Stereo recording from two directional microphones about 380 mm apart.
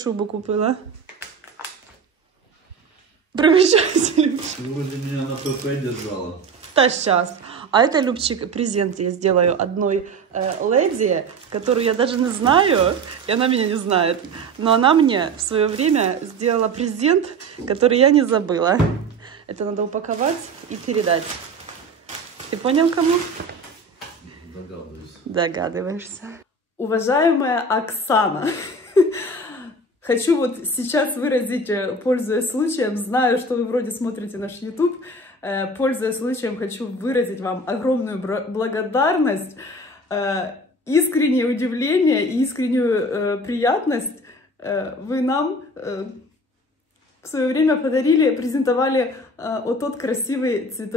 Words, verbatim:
шубу купила. Примещайся, Любчик. Вроде меня на ПП держала. Да, сейчас. А это, Любчик, презент я сделаю одной э, леди, которую я даже не знаю, и она меня не знает. Но она мне в свое время сделала презент, который я не забыла. Это надо упаковать и передать. Ты понял, кому? Догадываюсь. Догадываешься. Уважаемая Оксана, хочу вот сейчас выразить, пользуясь случаем, знаю, что вы вроде смотрите наш YouTube, пользуясь случаем, хочу выразить вам огромную благодарность, искреннее удивление и искреннюю приятность. Вы нам в свое время подарили, презентовали вот тот красивый цветок.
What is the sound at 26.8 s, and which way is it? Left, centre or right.
A woman's voice, centre.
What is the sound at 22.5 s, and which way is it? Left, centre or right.
Speech, centre.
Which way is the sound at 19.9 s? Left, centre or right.
Centre.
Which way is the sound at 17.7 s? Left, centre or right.
Centre.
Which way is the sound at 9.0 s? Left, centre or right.
Right.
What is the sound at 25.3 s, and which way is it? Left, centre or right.
Speech, centre.